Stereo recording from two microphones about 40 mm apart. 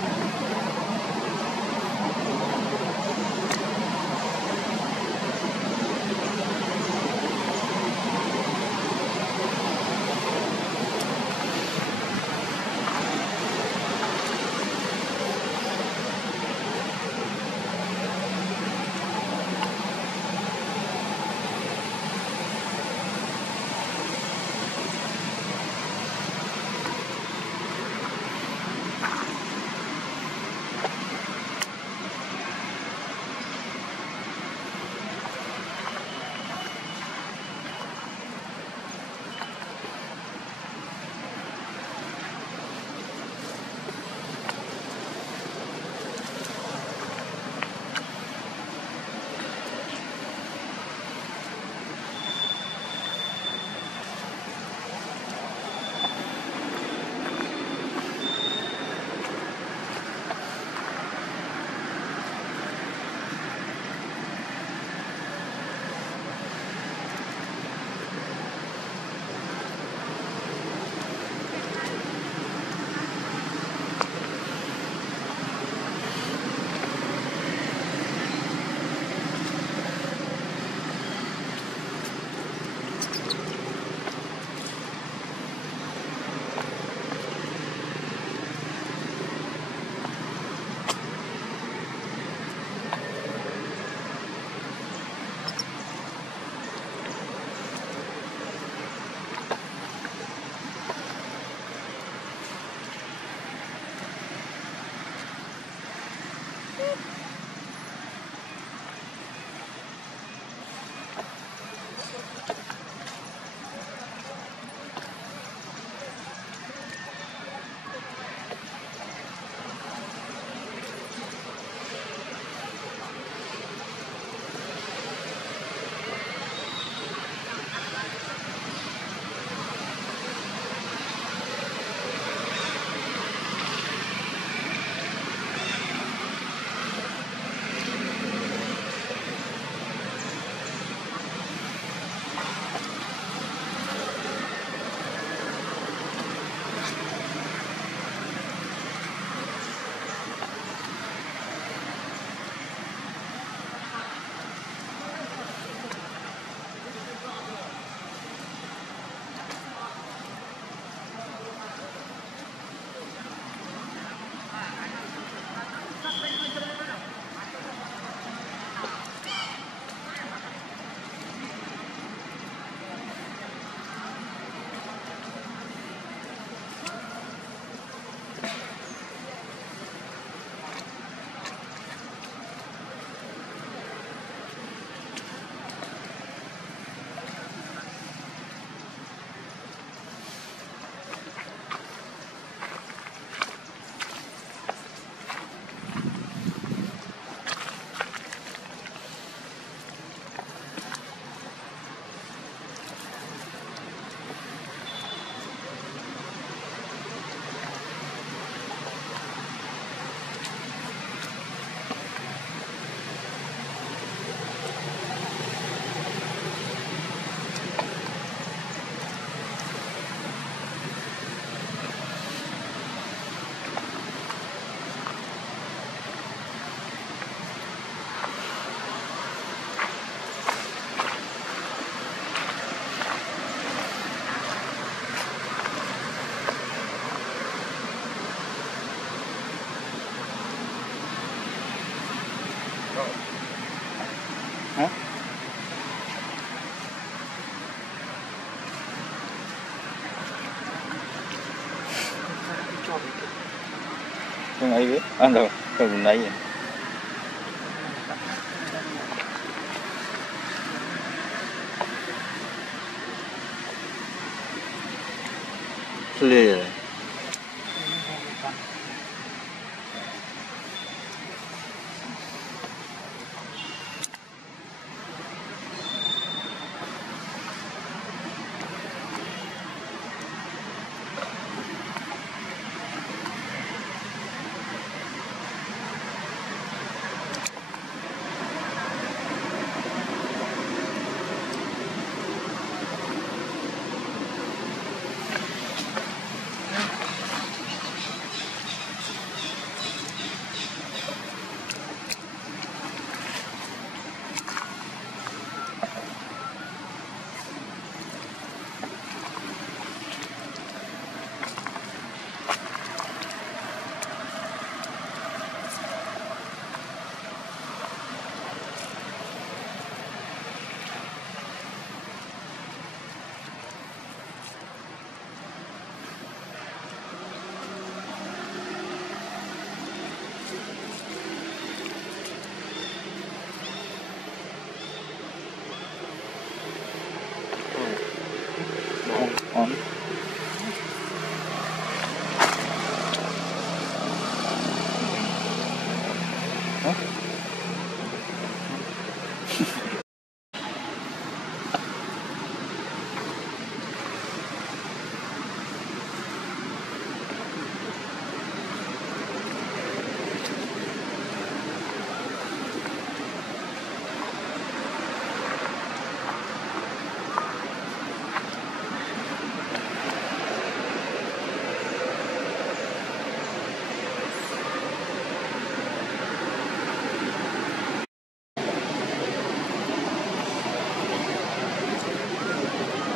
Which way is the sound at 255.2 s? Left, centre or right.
Centre.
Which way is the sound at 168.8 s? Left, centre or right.
Centre.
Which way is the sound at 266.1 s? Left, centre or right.
Centre.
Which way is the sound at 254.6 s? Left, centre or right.
Centre.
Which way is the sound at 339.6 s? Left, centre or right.
Centre.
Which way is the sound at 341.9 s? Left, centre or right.
Centre.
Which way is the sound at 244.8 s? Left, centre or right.
Centre.